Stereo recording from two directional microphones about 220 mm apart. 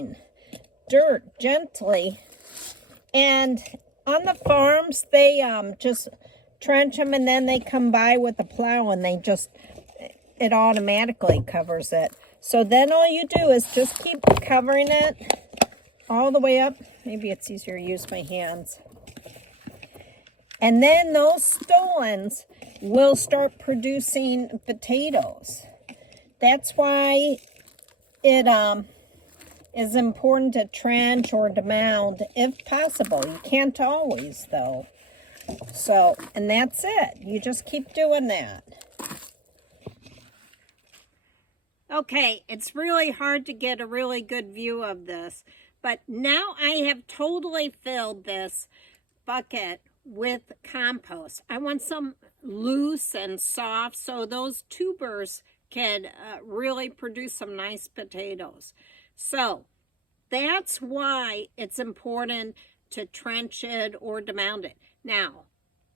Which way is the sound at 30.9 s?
55° right (ahead or behind).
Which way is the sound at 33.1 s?
10° right (ahead or behind).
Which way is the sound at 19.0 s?
30° right (ahead or behind).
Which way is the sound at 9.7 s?
45° right (ahead or behind).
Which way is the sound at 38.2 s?
55° right (ahead or behind).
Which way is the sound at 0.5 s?
25° right (ahead or behind).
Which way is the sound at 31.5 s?
50° right (ahead or behind).